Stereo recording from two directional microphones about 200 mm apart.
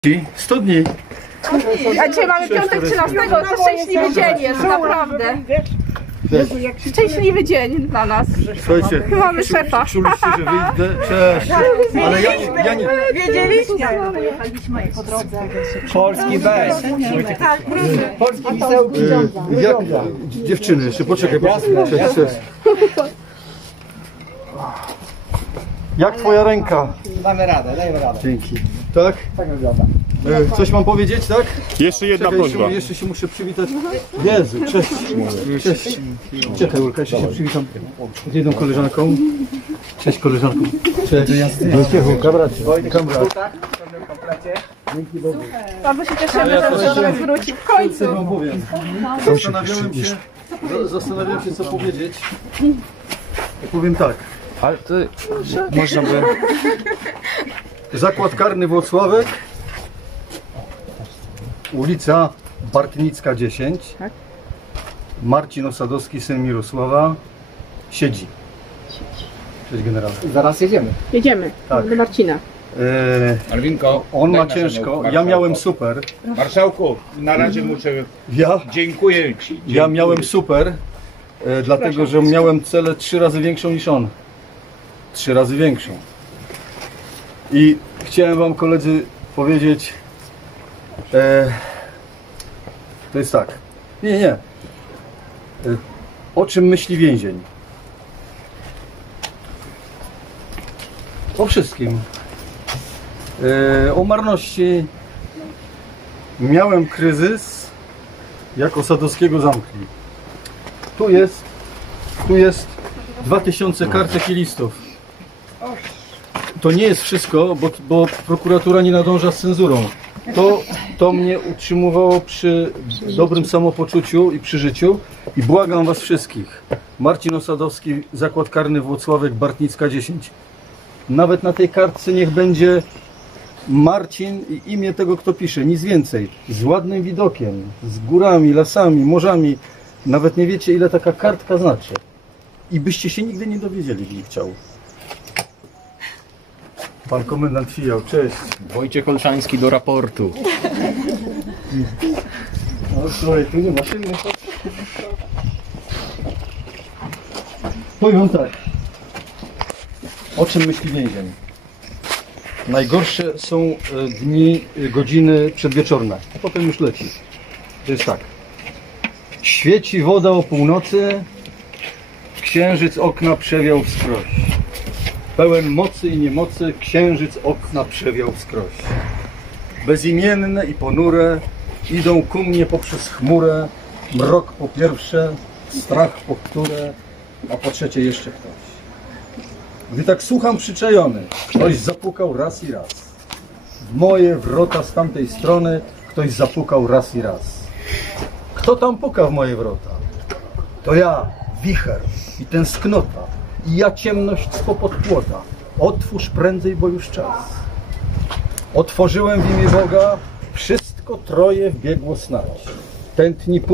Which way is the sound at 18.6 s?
25° right (ahead or behind).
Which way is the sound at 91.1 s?
Centre (ahead or behind).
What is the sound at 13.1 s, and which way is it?
Speech, 50° left (ahead or behind).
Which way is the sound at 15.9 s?
40° right (ahead or behind).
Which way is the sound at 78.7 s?
65° left (ahead or behind).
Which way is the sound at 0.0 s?
5° right (ahead or behind).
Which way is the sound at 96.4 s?
Centre (ahead or behind).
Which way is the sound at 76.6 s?
55° left (ahead or behind).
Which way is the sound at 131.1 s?
5° left (ahead or behind).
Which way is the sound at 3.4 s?
5° right (ahead or behind).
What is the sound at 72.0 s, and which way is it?
Speech, 25° left (ahead or behind).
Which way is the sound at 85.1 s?
Centre (ahead or behind).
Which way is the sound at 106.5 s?
Centre (ahead or behind).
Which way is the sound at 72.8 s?
Centre (ahead or behind).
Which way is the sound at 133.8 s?
5° left (ahead or behind).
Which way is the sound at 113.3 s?
Centre (ahead or behind).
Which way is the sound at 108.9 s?
Centre (ahead or behind).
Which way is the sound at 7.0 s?
25° left (ahead or behind).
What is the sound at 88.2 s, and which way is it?
Speech, centre (ahead or behind).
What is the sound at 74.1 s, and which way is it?
Speech, centre (ahead or behind).